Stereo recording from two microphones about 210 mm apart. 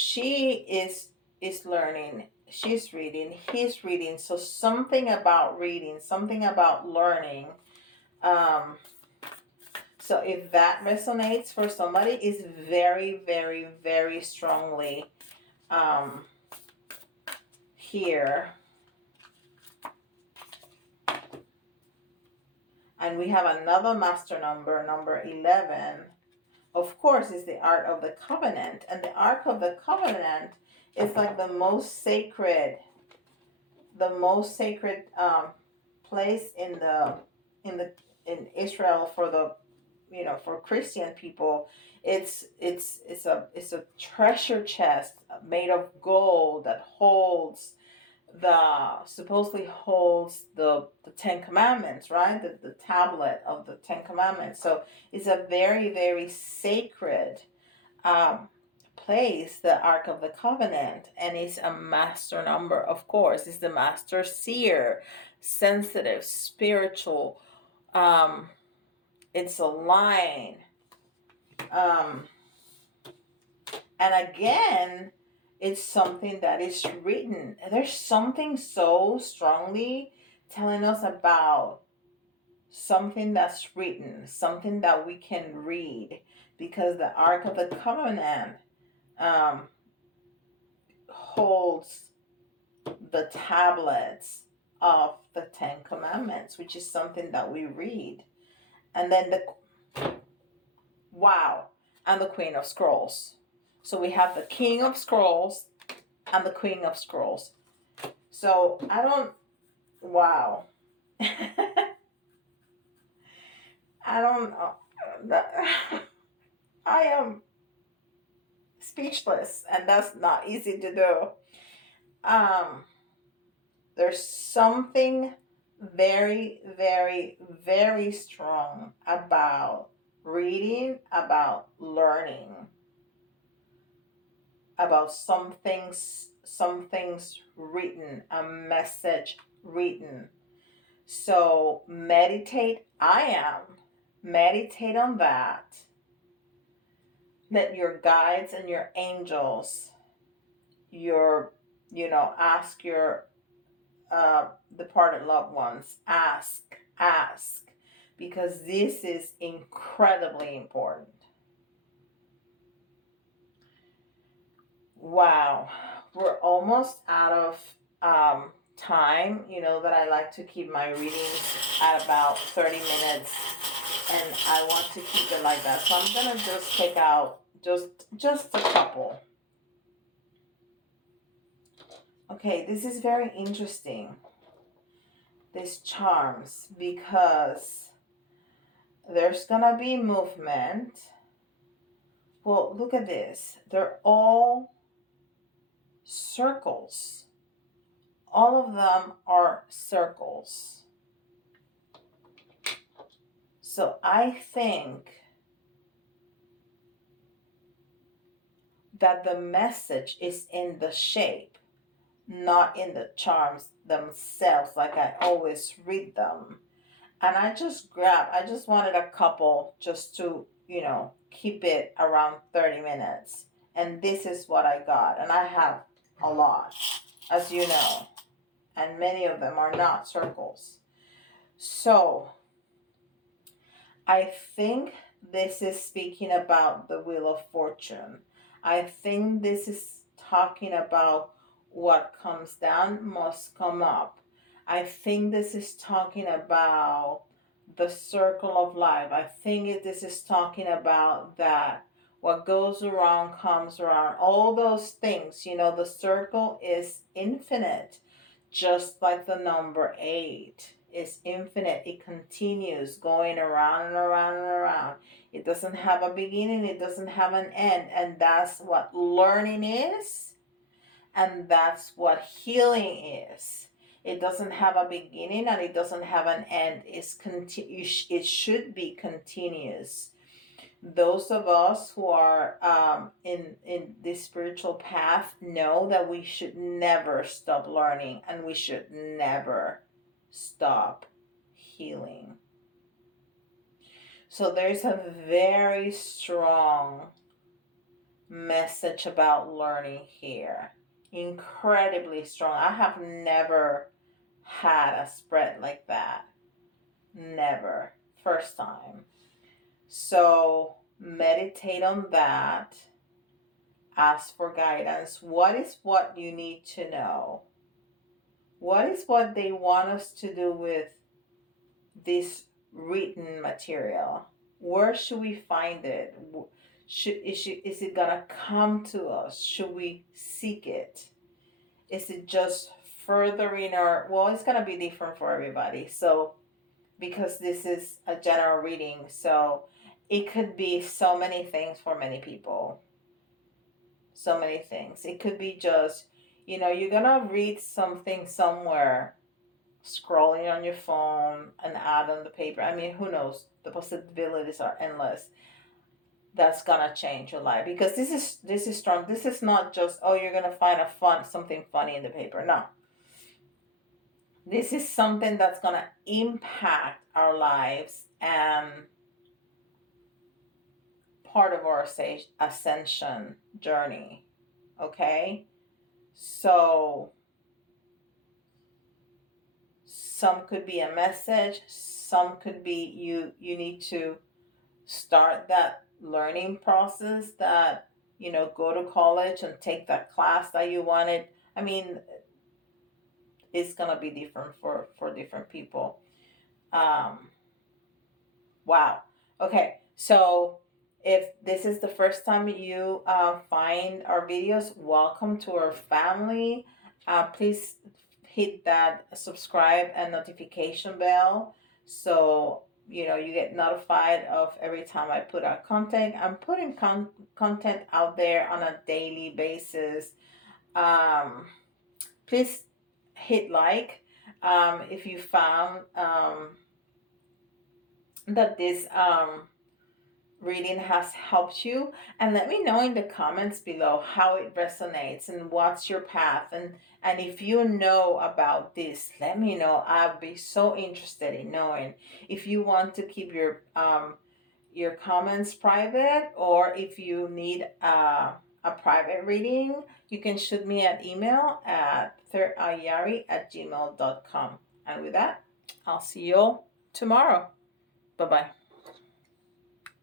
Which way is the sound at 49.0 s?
45° left (ahead or behind).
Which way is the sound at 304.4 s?
45° left (ahead or behind).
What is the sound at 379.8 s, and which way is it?
Speech, 40° left (ahead or behind).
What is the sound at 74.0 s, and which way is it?
Speech, 40° left (ahead or behind).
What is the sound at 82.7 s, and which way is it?
Speech, 40° left (ahead or behind).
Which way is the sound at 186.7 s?
40° left (ahead or behind).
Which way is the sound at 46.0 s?
45° left (ahead or behind).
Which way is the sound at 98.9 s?
45° left (ahead or behind).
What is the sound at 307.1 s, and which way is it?
Speech, 40° left (ahead or behind).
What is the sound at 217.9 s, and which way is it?
Speech, 40° left (ahead or behind).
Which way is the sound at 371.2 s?
40° left (ahead or behind).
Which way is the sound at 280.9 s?
40° left (ahead or behind).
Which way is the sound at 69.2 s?
50° left (ahead or behind).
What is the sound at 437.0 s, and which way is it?
Speech, 45° left (ahead or behind).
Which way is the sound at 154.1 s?
45° left (ahead or behind).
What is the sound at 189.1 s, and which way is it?
Speech, 40° left (ahead or behind).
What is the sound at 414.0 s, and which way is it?
Speech, 45° left (ahead or behind).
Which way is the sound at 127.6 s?
40° left (ahead or behind).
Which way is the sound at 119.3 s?
50° left (ahead or behind).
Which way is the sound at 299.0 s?
45° left (ahead or behind).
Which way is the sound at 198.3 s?
40° left (ahead or behind).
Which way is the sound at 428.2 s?
45° left (ahead or behind).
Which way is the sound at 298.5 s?
45° left (ahead or behind).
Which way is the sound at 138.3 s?
45° left (ahead or behind).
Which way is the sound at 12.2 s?
40° left (ahead or behind).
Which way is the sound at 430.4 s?
45° left (ahead or behind).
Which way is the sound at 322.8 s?
45° left (ahead or behind).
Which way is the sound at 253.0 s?
45° left (ahead or behind).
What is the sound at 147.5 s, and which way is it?
Speech, 45° left (ahead or behind).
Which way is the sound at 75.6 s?
40° left (ahead or behind).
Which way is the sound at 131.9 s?
40° left (ahead or behind).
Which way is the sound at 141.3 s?
40° left (ahead or behind).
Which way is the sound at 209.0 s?
45° left (ahead or behind).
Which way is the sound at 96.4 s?
40° left (ahead or behind).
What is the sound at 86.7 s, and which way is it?
Speech, 40° left (ahead or behind).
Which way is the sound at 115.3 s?
50° left (ahead or behind).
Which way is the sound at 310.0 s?
40° left (ahead or behind).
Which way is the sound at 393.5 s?
45° left (ahead or behind).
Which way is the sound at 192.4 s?
40° left (ahead or behind).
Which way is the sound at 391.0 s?
45° left (ahead or behind).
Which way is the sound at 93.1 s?
40° left (ahead or behind).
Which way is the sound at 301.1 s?
40° left (ahead or behind).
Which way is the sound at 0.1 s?
40° left (ahead or behind).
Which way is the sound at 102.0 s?
45° left (ahead or behind).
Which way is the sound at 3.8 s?
35° left (ahead or behind).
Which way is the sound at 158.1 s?
40° left (ahead or behind).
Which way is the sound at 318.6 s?
45° left (ahead or behind).